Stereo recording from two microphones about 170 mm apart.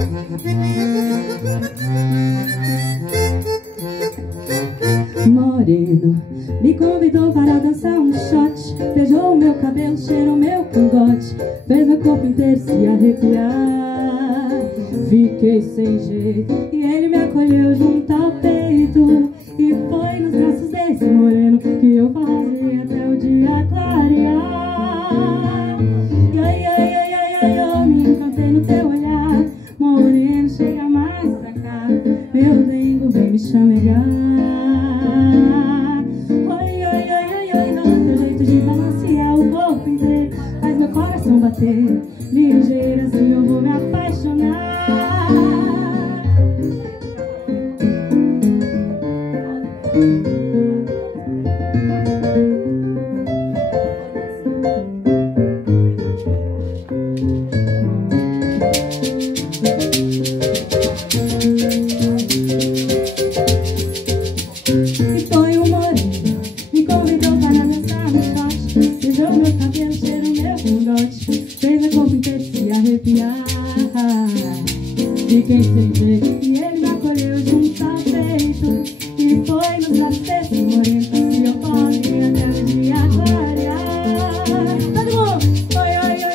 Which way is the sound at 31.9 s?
20° right (ahead or behind).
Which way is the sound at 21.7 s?
20° right (ahead or behind).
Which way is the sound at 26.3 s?
20° right (ahead or behind).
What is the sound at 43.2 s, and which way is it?
Music, 20° right (ahead or behind).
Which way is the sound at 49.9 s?
20° right (ahead or behind).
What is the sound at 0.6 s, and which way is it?
Music, 20° right (ahead or behind).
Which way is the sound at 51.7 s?
20° right (ahead or behind).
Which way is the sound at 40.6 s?
20° right (ahead or behind).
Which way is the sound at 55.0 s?
20° right (ahead or behind).